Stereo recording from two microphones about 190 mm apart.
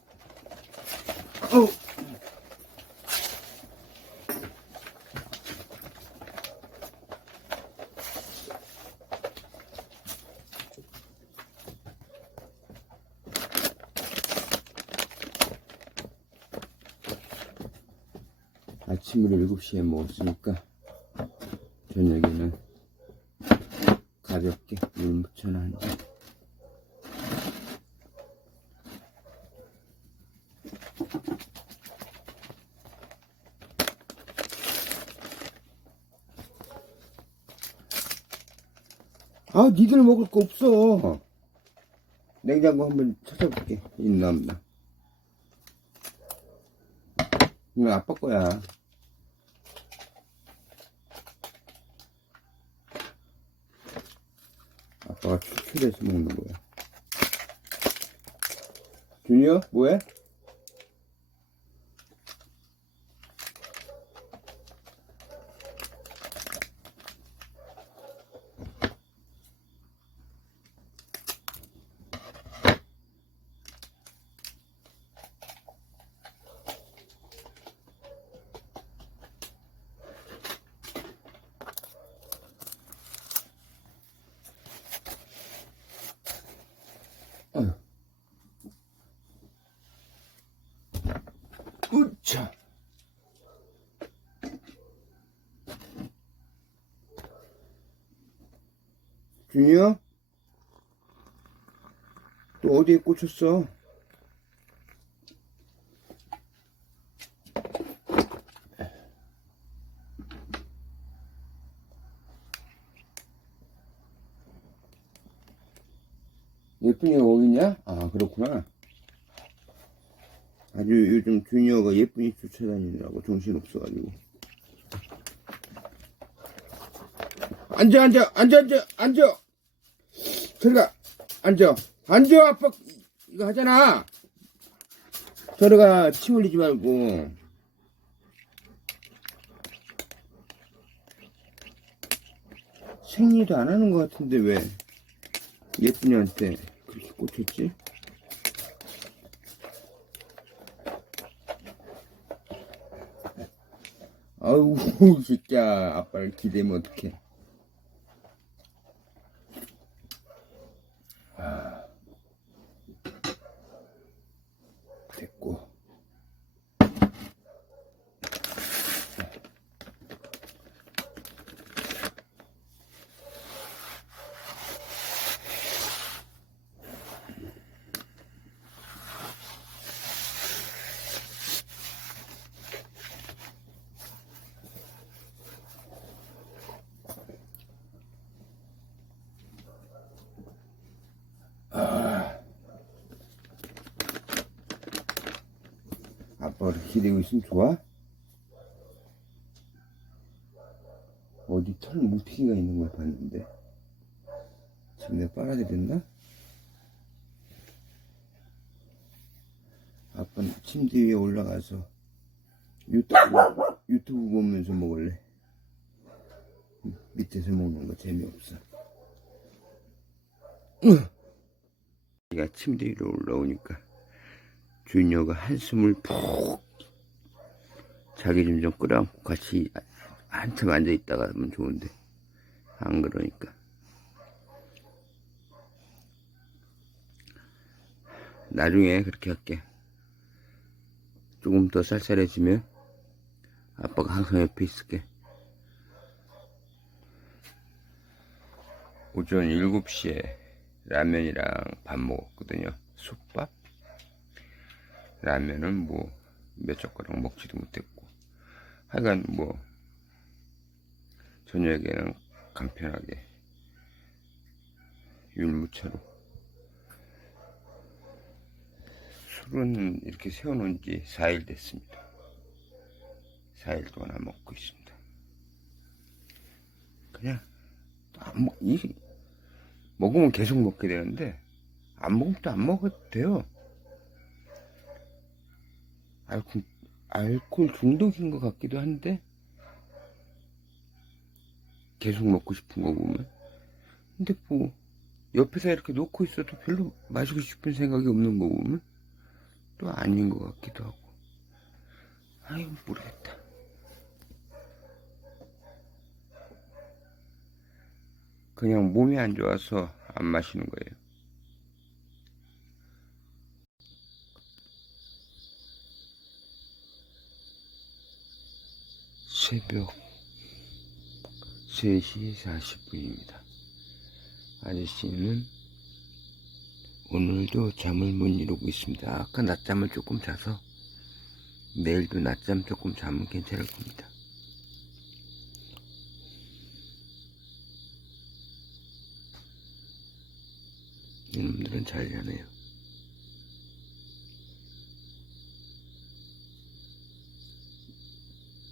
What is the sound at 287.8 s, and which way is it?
Speech, 40° right (ahead or behind).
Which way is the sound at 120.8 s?
30° right (ahead or behind).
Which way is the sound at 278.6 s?
20° right (ahead or behind).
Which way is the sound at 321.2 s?
20° right (ahead or behind).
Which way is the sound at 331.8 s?
10° right (ahead or behind).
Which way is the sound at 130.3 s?
35° right (ahead or behind).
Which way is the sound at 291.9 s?
25° right (ahead or behind).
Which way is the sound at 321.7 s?
Centre (ahead or behind).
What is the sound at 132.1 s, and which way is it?
Speech, 35° right (ahead or behind).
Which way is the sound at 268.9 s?
20° right (ahead or behind).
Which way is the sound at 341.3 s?
25° right (ahead or behind).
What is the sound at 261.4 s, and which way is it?
Speech, centre (ahead or behind).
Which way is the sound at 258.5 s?
Centre (ahead or behind).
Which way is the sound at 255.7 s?
Centre (ahead or behind).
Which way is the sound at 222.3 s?
Centre (ahead or behind).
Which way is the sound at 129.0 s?
35° right (ahead or behind).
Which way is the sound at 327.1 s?
40° right (ahead or behind).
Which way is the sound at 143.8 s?
35° right (ahead or behind).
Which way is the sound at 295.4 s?
Centre (ahead or behind).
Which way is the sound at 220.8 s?
35° right (ahead or behind).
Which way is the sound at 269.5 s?
Centre (ahead or behind).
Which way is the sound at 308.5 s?
5° right (ahead or behind).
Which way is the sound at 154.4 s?
35° right (ahead or behind).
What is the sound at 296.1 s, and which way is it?
Speech, 15° right (ahead or behind).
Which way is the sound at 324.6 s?
Centre (ahead or behind).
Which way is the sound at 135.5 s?
20° right (ahead or behind).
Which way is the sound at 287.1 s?
25° right (ahead or behind).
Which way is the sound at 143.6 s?
15° right (ahead or behind).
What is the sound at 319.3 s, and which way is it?
Cricket, 30° right (ahead or behind).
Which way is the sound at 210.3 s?
20° right (ahead or behind).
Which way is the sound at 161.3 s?
20° right (ahead or behind).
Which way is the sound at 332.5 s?
5° right (ahead or behind).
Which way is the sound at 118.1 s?
20° right (ahead or behind).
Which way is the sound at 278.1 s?
15° right (ahead or behind).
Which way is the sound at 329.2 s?
20° right (ahead or behind).